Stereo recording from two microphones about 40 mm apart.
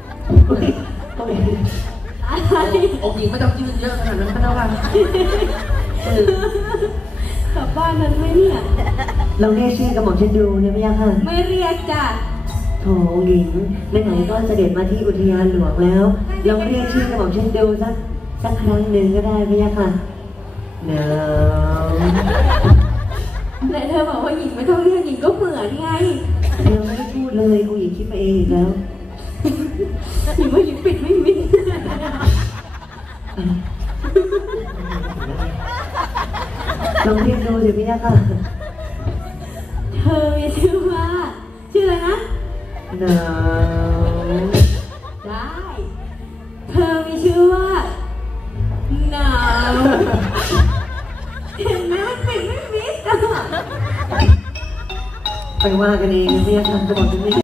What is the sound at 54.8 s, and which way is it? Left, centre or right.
Music, right.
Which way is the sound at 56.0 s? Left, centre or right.
Right.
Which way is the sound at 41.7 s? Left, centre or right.
Right.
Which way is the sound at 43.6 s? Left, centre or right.
Right.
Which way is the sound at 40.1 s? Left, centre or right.
Right.